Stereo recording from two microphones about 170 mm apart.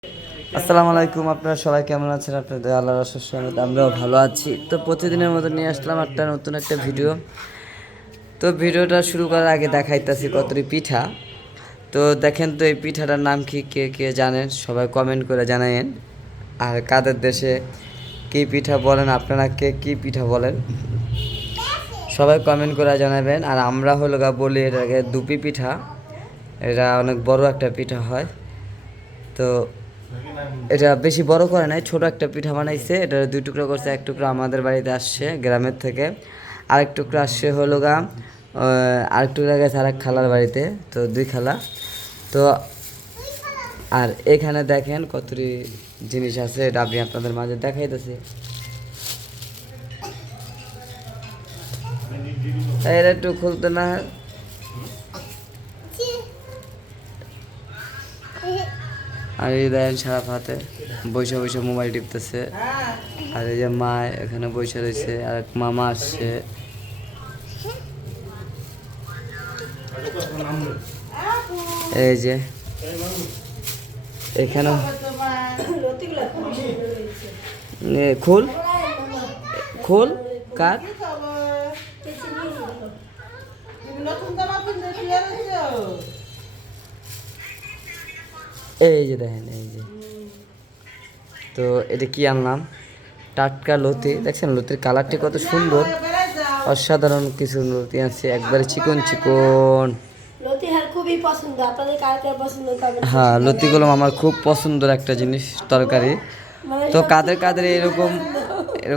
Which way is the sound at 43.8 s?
25° right (ahead or behind).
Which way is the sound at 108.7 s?
5° right (ahead or behind).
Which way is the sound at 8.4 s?
10° right (ahead or behind).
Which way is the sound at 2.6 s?
25° right (ahead or behind).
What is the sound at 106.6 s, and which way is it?
A woman's voice, 35° right (ahead or behind).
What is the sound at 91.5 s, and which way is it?
Speech, 35° right (ahead or behind).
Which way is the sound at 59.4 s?
5° right (ahead or behind).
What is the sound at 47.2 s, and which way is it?
Speech, 20° right (ahead or behind).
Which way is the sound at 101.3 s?
40° right (ahead or behind).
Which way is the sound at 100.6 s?
45° right (ahead or behind).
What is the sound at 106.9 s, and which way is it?
A man's voice, 5° right (ahead or behind).